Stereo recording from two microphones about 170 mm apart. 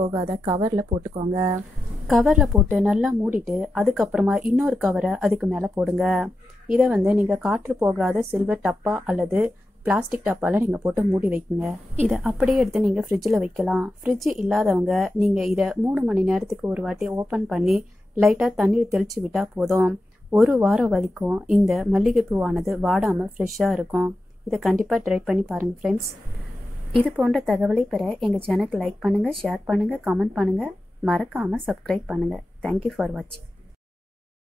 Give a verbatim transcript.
போகாத கவரில் போட்டுக்கோங்க. கவரில் போட்டு நல்லா மூடிட்டு அதுக்கப்புறமா இன்னொரு கவரை அதுக்கு மேலே போடுங்க. இதை வந்து நீங்கள் காற்று போகாத சில்வர் டப்பா அல்லது பிளாஸ்டிக் டப்பாவில் நீங்கள் போட்டு மூடி வைக்குங்க. இதை அப்படியே எடுத்து நீங்கள் ஃப்ரிட்ஜில் வைக்கலாம். ஃப்ரிட்ஜு இல்லாதவங்க நீங்கள் இதை மூணு மணி நேரத்துக்கு ஒரு வாட்டி ஓப்பன் பண்ணி லைட்டாக தண்ணீர் தெளித்து விட்டால் போதும். ஒரு வாரம் வரைக்கும் இந்த மல்லிகைப்பூவானது வாடாமல் ஃப்ரெஷ்ஷாக இருக்கும். இதை கண்டிப்பாக ட்ரை பண்ணி பாருங்கள் ஃப்ரெண்ட்ஸ். இது போன்ற தகவலை பெற எங்கள் சேனலுக்கு லைக் பண்ணுங்கள், ஷேர் பண்ணுங்கள், கமெண்ட் பண்ணுங்கள், மறக்காமல் சப்ஸ்கிரைப் பண்ணுங்கள். தேங்க்யூ ஃபார் வாட்சிங்.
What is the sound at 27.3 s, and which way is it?
Speech, centre (ahead or behind).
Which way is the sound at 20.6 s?
Centre (ahead or behind).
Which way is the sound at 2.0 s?
Centre (ahead or behind).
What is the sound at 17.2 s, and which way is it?
Speech, 5° right (ahead or behind).